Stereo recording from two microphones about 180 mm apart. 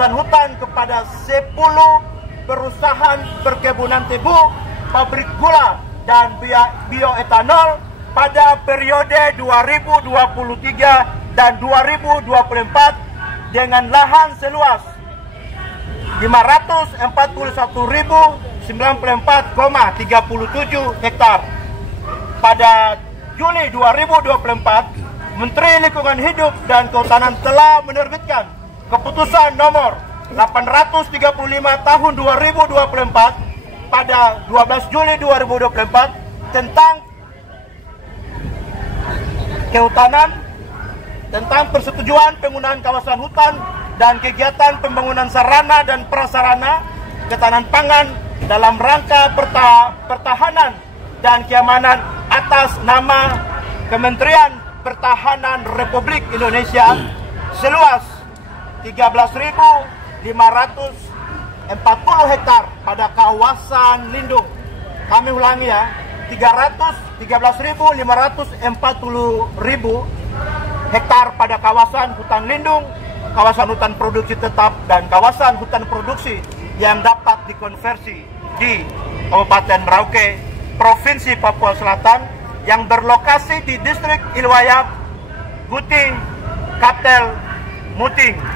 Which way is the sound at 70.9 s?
15° left (ahead or behind).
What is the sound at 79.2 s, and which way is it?
A man's voice, 20° left (ahead or behind).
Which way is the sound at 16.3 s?
15° left (ahead or behind).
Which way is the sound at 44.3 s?
15° left (ahead or behind).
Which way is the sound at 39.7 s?
20° left (ahead or behind).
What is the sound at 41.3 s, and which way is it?
A man's voice, 20° left (ahead or behind).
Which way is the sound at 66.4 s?
20° left (ahead or behind).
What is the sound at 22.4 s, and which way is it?
A man's voice, 10° left (ahead or behind).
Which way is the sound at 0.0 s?
20° left (ahead or behind).